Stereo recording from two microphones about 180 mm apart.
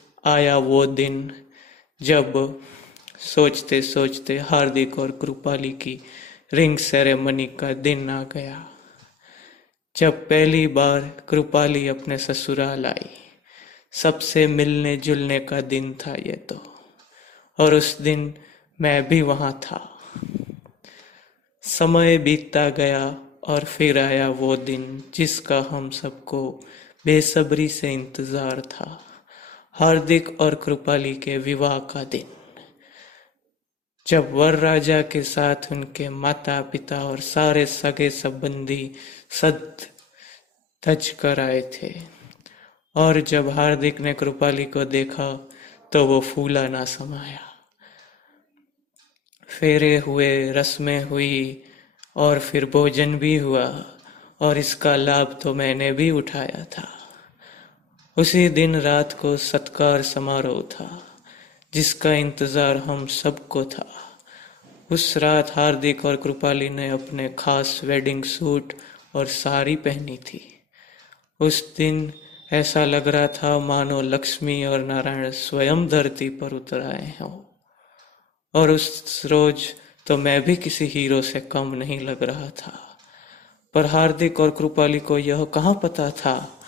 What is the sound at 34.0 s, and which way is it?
Speech, 45° left (ahead or behind).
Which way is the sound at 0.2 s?
40° left (ahead or behind).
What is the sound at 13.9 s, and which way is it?
A man's voice, 40° left (ahead or behind).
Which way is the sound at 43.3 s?
45° left (ahead or behind).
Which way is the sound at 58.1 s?
40° left (ahead or behind).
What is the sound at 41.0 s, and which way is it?
Speech, 45° left (ahead or behind).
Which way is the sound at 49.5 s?
45° left (ahead or behind).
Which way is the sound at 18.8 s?
45° left (ahead or behind).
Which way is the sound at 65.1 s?
45° left (ahead or behind).